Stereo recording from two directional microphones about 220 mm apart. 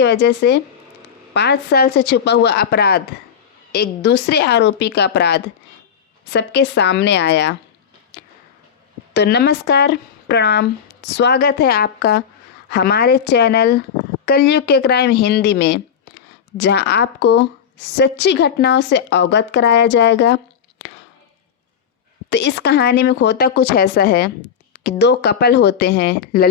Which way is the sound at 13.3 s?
50° left (ahead or behind).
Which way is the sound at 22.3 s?
50° left (ahead or behind).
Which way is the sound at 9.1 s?
50° left (ahead or behind).